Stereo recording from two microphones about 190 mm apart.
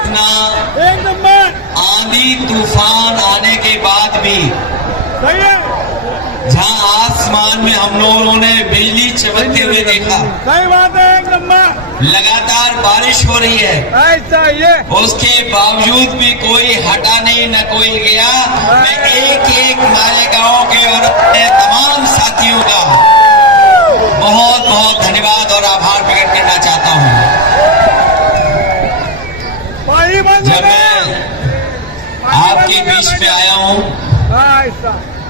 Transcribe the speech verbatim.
आंधी तूफान आने के बाद भी जहाँ आसमान में हम लोगों ने बिजली चमकते हुए देखा, सही बात है, एक नंबर लगातार बारिश हो रही है, ऐसा ये उसके बावजूद भी कोई हटा नहीं, न कोई गया। मैं एक एक मालेगांव के और अपने तमाम साथियों का बहुत बहुत धन्यवाद और आभार प्रकट करना चाहता हूँ। जब मैं आपके बीच में आया हूँ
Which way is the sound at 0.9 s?
40° right (ahead or behind).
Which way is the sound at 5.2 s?
40° right (ahead or behind).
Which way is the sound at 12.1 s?
25° left (ahead or behind).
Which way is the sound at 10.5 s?
35° right (ahead or behind).